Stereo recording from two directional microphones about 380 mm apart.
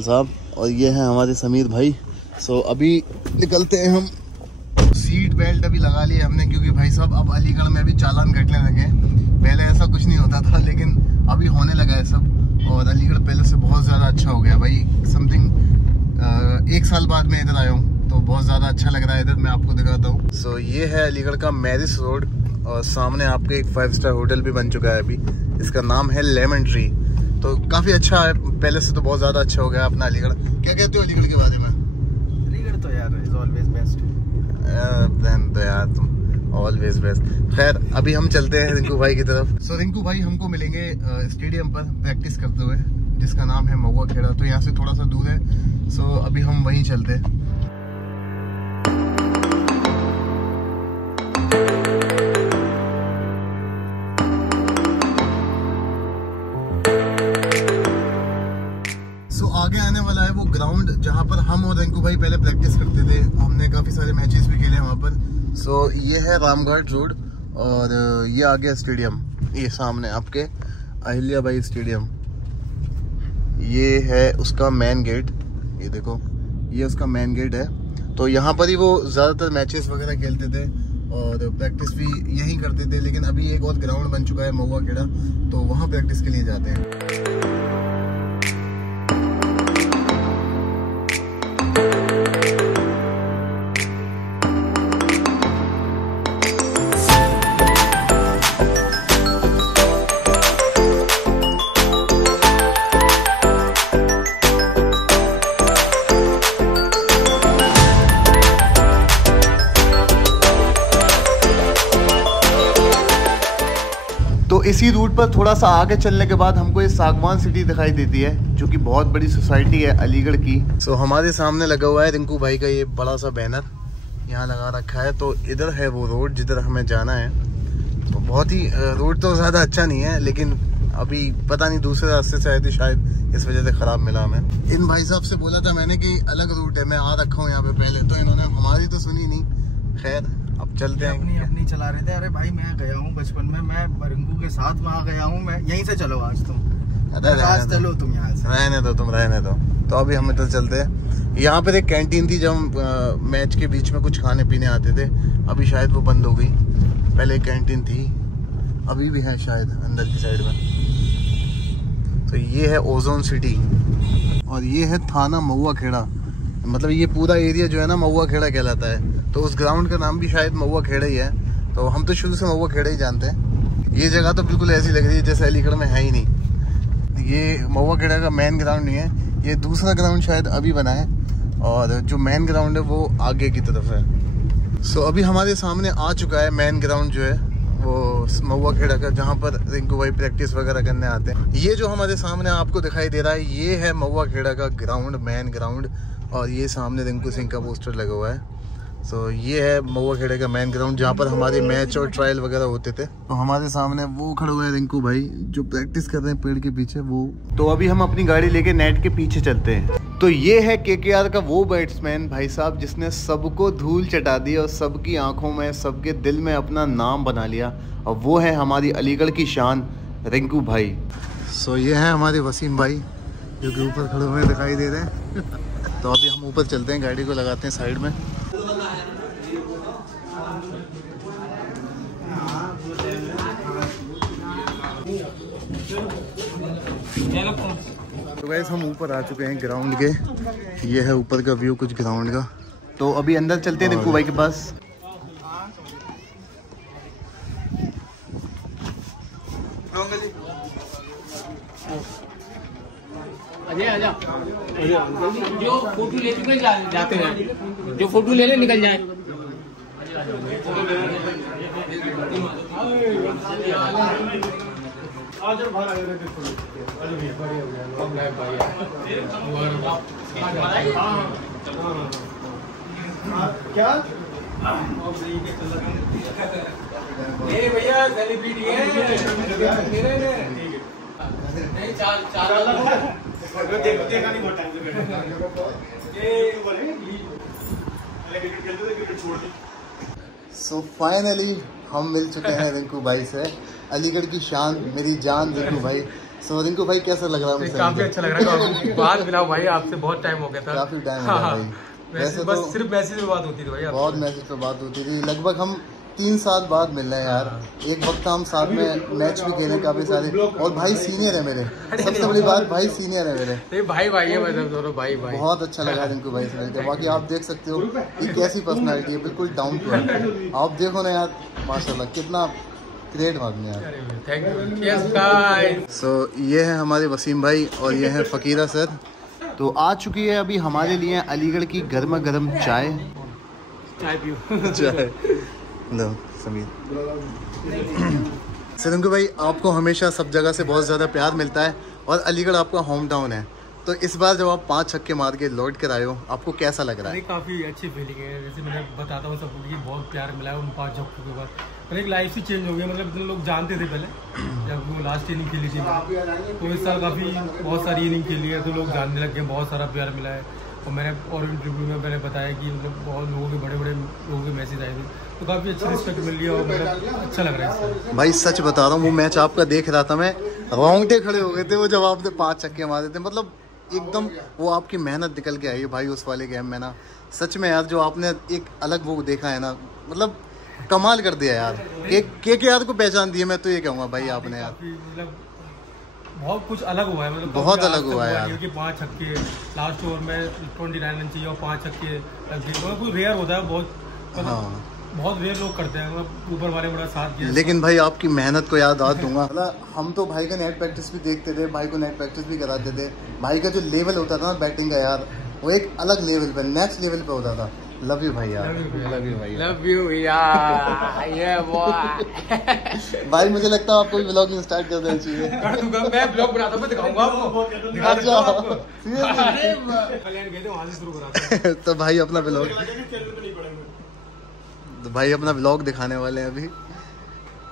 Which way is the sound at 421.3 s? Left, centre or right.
Centre.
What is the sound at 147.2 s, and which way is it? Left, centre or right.
Speech, centre.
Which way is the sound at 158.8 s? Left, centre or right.
Centre.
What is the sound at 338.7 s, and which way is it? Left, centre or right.
Speech, centre.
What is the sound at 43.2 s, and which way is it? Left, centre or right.
Speech, centre.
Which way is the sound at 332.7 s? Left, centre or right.
Centre.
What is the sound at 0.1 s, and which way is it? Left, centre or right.
Speech, centre.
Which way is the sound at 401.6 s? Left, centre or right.
Centre.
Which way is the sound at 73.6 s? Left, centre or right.
Centre.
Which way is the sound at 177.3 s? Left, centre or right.
Centre.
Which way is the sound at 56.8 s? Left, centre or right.
Centre.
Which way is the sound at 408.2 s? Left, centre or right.
Centre.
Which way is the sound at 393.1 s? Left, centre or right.
Centre.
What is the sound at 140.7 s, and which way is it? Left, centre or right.
Speech, centre.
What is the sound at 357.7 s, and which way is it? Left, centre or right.
A man's voice, centre.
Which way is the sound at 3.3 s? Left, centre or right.
Centre.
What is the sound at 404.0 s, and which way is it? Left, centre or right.
A man's voice, centre.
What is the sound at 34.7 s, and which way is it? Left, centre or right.
Speech, centre.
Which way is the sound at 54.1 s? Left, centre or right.
Centre.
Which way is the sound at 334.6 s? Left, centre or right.
Centre.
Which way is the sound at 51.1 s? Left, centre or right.
Centre.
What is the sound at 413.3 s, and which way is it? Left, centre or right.
A man's voice, centre.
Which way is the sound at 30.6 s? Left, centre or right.
Centre.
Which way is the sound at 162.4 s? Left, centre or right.
Centre.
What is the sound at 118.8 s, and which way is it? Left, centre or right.
Speech, centre.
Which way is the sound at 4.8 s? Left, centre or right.
Centre.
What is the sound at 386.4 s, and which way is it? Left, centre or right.
A man's voice, centre.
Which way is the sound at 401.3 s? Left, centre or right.
Centre.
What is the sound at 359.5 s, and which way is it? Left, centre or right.
A man's voice, centre.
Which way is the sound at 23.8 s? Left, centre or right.
Centre.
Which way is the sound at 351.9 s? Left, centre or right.
Centre.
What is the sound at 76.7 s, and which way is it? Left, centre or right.
Speech, centre.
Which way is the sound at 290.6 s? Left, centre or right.
Centre.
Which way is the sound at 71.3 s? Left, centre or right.
Centre.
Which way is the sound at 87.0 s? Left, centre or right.
Centre.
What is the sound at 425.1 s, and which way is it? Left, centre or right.
A man's voice, centre.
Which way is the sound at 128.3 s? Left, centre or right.
Centre.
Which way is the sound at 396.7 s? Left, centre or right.
Centre.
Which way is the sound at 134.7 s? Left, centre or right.
Centre.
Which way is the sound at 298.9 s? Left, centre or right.
Centre.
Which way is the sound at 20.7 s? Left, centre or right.
Centre.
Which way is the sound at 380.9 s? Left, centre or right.
Centre.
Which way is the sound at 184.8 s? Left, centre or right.
Centre.